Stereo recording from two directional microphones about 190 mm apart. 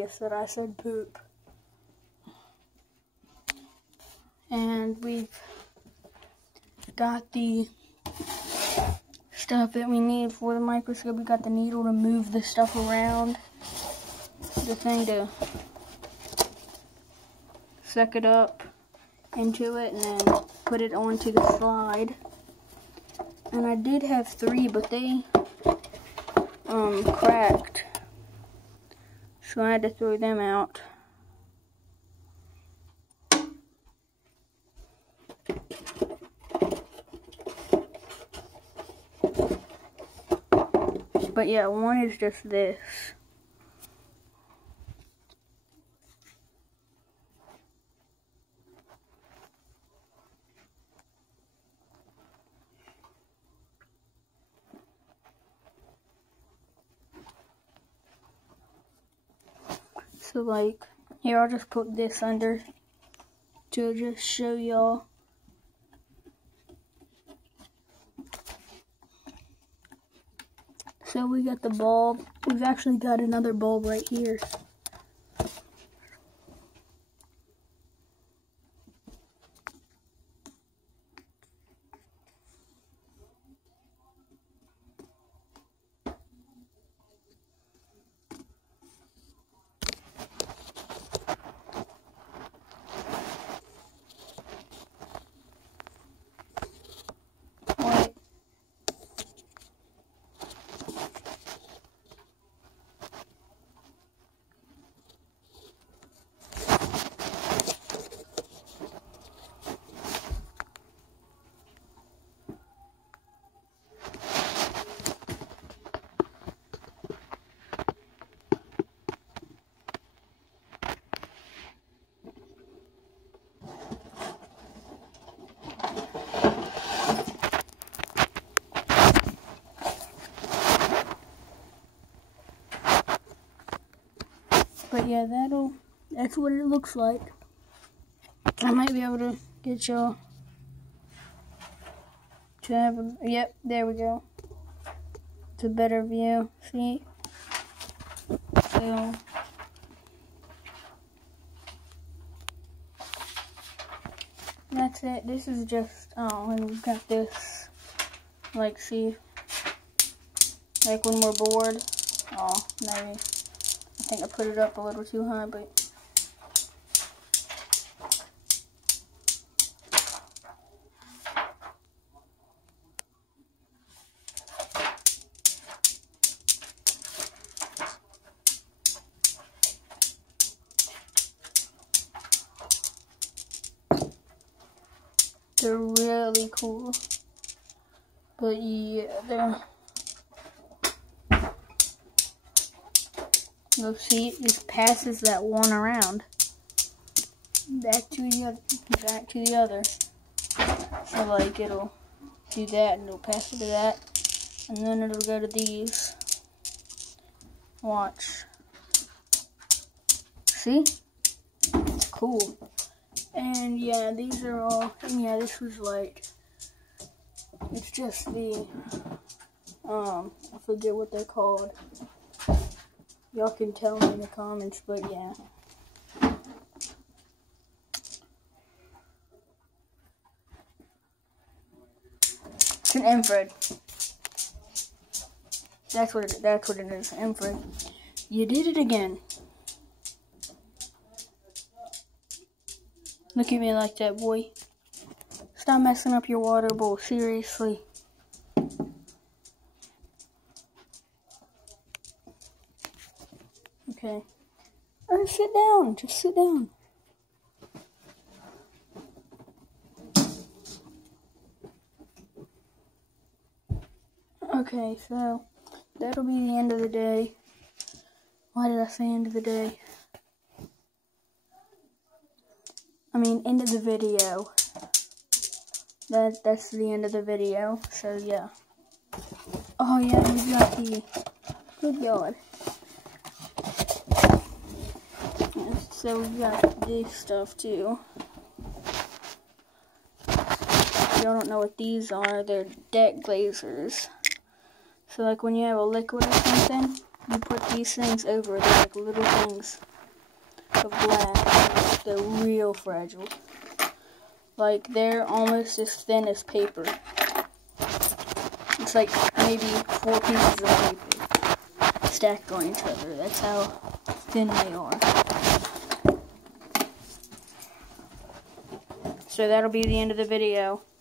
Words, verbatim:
that I said poop. And we've got the stuff that we need for the microscope. We got the needle to move the stuff around, the thing to suck it up into it, and then put it onto the slide. And I did have three, but they um, cracked, so I had to throw them out. But yeah, one is just this. So like, here I'll just put this under to just show y'all. So we got the bulb. We've actually got another bulb right here. But yeah, that'll, that's what it looks like. I might be able to get y'all to have a, yep, there we go. It's a better view, see? So, that's it. This is just, oh, and we've got this, like, see, like when we're bored. Oh, maybe. I think I put it up a little too high, but They're really cool. But yeah, they're... Look, see, it just passes that one around. Back to the other. Back to the other. So, like, it'll do that, and it'll pass it to that. And then it'll go to these. Watch. See? It's cool. And, yeah, these are all... And, yeah, this was, like... It's just the... Um, I forget what they're called. Y'all can tell me in the comments, but yeah. It's an infrared. That's what it, that's what it is, infrared. You did it again. Look at me like that, boy. Stop messing up your water bowl, seriously. Okay. Oh, sit down. Just sit down. Okay, so that'll be the end of the day. Why did I say end of the day? I mean, end of the video. That that's the end of the video. So yeah. Oh yeah, we got the. Good God. So we got this stuff too. If y'all don't know what these are, they're deck glazers. So like when you have a liquid or something, you put these things over it. They're like little things of glass. They're real fragile. Like they're almost as thin as paper. It's like maybe four pieces of paper stacked on each other. That's how thin they are. So that'll be the end of the video.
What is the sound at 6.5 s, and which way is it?
Speech, 20° left (ahead or behind).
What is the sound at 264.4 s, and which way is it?
Speech, 5° left (ahead or behind).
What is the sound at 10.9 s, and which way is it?
Speech, 20° left (ahead or behind).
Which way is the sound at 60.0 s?
15° left (ahead or behind).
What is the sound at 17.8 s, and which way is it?
Speech, 5° left (ahead or behind).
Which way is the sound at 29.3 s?
5° left (ahead or behind).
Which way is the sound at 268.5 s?
20° left (ahead or behind).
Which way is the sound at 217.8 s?
15° left (ahead or behind).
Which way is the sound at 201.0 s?
30° left (ahead or behind).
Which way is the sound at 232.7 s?
15° left (ahead or behind).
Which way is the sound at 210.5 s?
15° left (ahead or behind).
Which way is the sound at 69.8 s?
60° left (ahead or behind).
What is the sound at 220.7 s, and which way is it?
Speech, 30° left (ahead or behind).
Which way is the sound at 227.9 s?
15° left (ahead or behind).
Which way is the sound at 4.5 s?
15° left (ahead or behind).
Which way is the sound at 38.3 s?
Centre (ahead or behind).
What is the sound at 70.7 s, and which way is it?
Speech, 10° left (ahead or behind).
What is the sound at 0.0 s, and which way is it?
Speech, 10° left (ahead or behind).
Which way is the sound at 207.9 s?
20° left (ahead or behind).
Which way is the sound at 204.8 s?
30° left (ahead or behind).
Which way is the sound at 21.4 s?
15° left (ahead or behind).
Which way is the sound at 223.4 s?
20° left (ahead or behind).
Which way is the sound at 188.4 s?
20° left (ahead or behind).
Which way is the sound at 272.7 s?
10° left (ahead or behind).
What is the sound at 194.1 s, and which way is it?
Speech, 20° left (ahead or behind).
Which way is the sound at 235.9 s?
5° left (ahead or behind).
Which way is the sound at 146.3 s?
15° left (ahead or behind).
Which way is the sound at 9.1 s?
5° left (ahead or behind).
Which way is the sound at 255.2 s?
30° left (ahead or behind).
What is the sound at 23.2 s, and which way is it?
Bird, 35° left (ahead or behind).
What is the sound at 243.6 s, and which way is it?
Speech, centre (ahead or behind).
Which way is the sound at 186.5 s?
5° left (ahead or behind).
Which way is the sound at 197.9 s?
20° left (ahead or behind).